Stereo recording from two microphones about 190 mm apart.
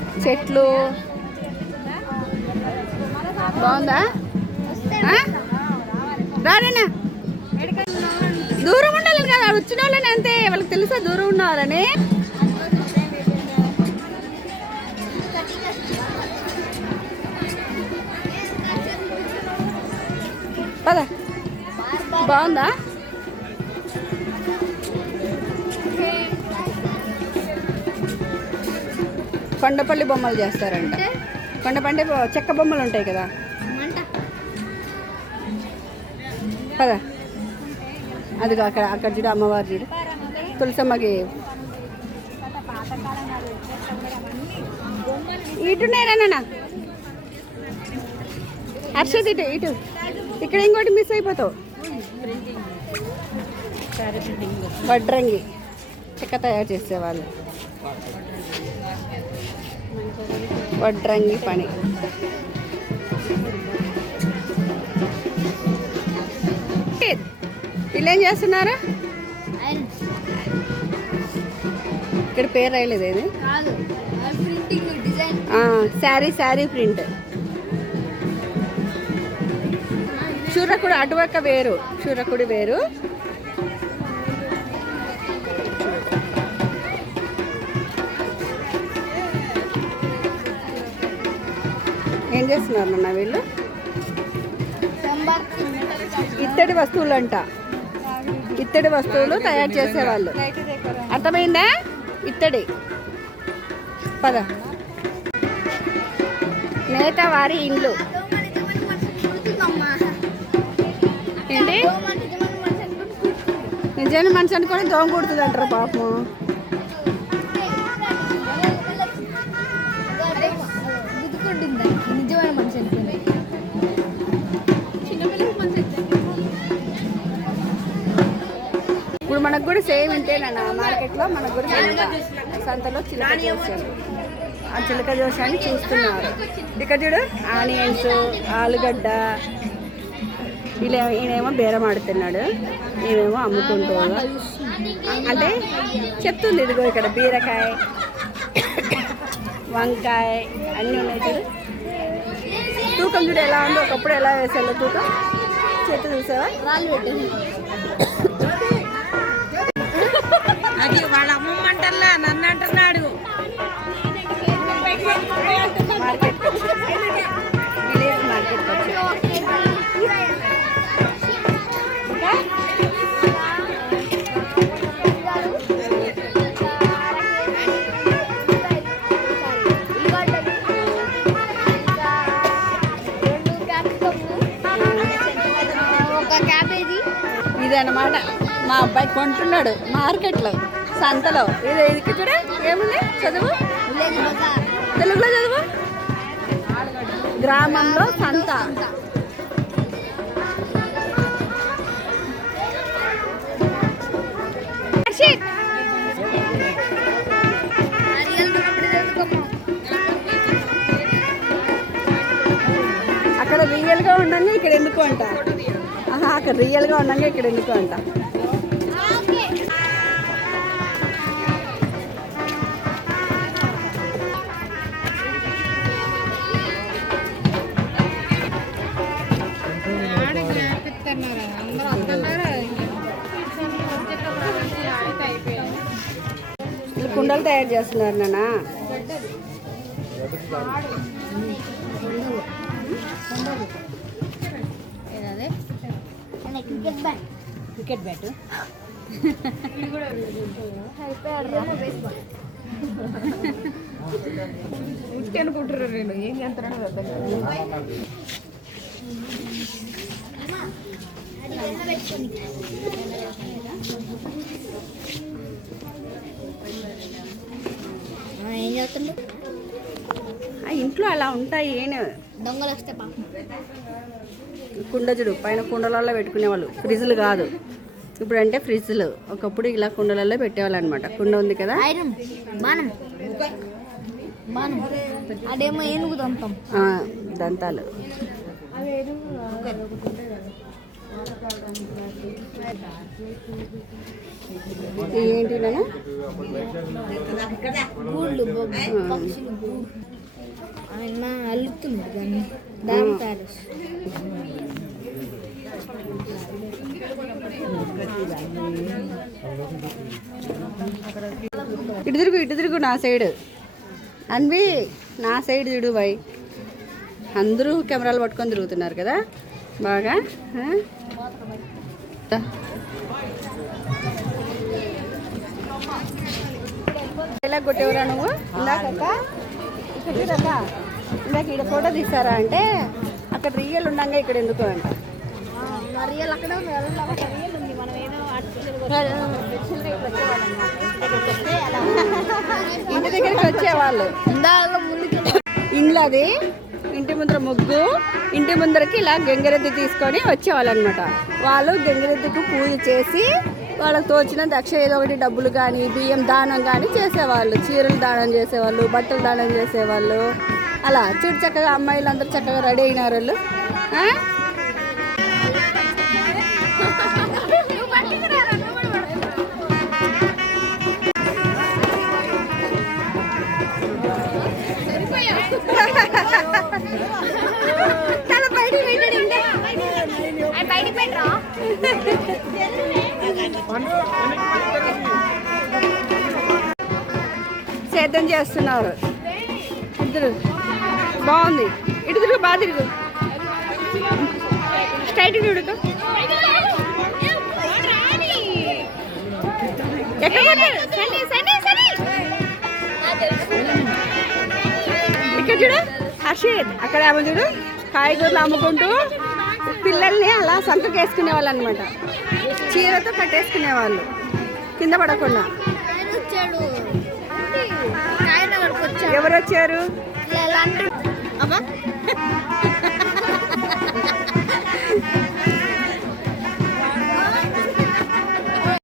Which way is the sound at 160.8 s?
55° left (ahead or behind).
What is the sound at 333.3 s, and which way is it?
Clip-clop, 10° right (ahead or behind).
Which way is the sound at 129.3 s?
5° right (ahead or behind).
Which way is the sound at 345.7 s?
20° right (ahead or behind).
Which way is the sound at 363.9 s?
Centre (ahead or behind).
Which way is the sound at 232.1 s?
25° right (ahead or behind).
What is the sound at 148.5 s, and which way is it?
Cough, centre (ahead or behind).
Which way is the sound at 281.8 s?
55° right (ahead or behind).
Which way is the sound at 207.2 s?
50° left (ahead or behind).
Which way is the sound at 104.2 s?
5° left (ahead or behind).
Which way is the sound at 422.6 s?
55° right (ahead or behind).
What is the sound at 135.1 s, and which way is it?
Speech, 10° right (ahead or behind).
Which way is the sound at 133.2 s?
55° left (ahead or behind).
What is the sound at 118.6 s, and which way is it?
Music, 35° left (ahead or behind).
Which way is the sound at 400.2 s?
Centre (ahead or behind).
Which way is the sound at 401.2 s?
Centre (ahead or behind).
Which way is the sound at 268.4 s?
40° right (ahead or behind).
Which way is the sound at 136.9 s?
15° right (ahead or behind).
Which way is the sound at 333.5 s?
10° right (ahead or behind).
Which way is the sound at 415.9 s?
65° right (ahead or behind).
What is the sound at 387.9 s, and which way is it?
A woman's voice, centre (ahead or behind).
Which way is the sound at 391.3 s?
5° left (ahead or behind).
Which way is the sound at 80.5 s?
Centre (ahead or behind).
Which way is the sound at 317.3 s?
Centre (ahead or behind).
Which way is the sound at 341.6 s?
5° left (ahead or behind).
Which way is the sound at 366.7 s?
20° right (ahead or behind).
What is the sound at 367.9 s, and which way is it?
Children playing, 15° right (ahead or behind).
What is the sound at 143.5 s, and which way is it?
Speech, 30° left (ahead or behind).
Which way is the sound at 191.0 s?
5° left (ahead or behind).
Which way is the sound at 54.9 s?
10° right (ahead or behind).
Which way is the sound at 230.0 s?
60° right (ahead or behind).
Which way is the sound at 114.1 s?
Centre (ahead or behind).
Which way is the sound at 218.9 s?
30° right (ahead or behind).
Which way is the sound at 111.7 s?
Centre (ahead or behind).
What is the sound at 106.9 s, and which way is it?
A woman's voice, 10° right (ahead or behind).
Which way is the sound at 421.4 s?
60° right (ahead or behind).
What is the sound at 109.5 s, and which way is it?
Music, 60° left (ahead or behind).